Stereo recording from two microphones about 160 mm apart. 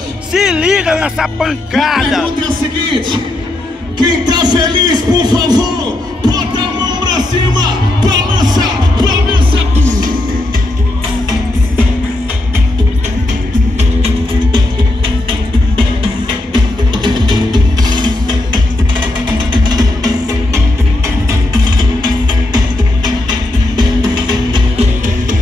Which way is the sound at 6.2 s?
25° right (ahead or behind).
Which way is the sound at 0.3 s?
5° right (ahead or behind).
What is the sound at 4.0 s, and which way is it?
A man's voice, 25° right (ahead or behind).